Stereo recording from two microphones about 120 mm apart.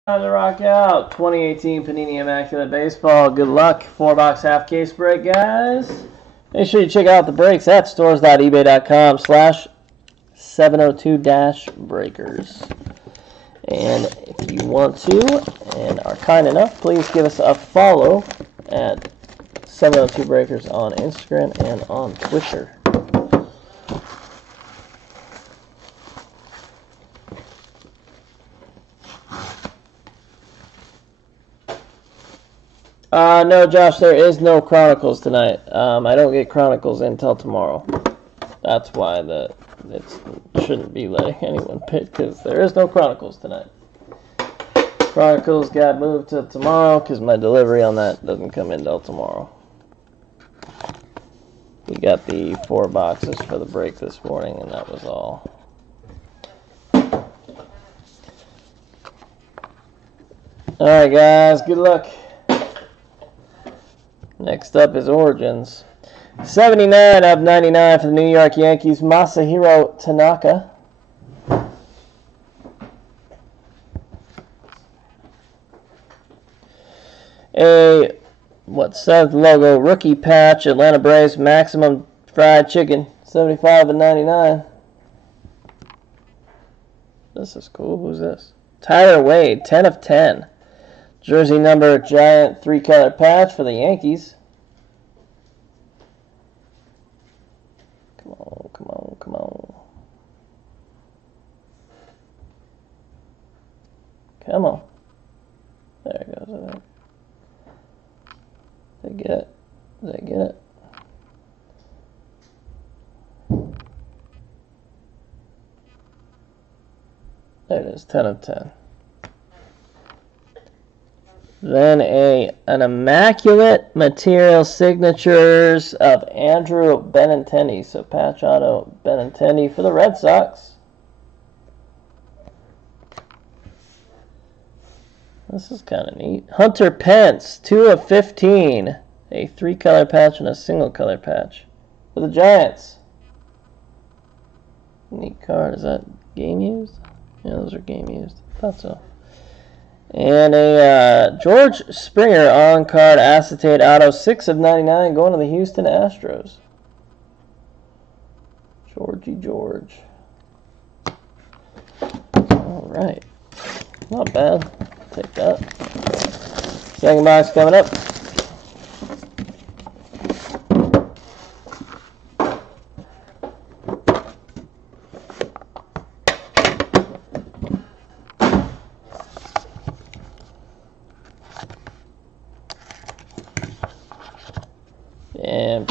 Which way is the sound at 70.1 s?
30° left (ahead or behind).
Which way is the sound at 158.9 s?
50° left (ahead or behind).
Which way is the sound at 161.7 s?
Centre (ahead or behind).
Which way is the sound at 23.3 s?
Centre (ahead or behind).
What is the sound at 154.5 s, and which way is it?
Speech, 70° left (ahead or behind).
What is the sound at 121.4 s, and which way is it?
Speech, centre (ahead or behind).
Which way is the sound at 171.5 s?
25° left (ahead or behind).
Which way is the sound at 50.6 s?
Centre (ahead or behind).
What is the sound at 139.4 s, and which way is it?
Speech, centre (ahead or behind).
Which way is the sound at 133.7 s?
25° left (ahead or behind).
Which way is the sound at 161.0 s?
30° left (ahead or behind).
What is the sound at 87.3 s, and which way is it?
Speech, centre (ahead or behind).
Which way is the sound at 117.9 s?
Centre (ahead or behind).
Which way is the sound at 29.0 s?
25° left (ahead or behind).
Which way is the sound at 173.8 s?
Centre (ahead or behind).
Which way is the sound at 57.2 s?
Centre (ahead or behind).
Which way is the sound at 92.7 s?
55° left (ahead or behind).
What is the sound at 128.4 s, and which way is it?
Speech, 55° left (ahead or behind).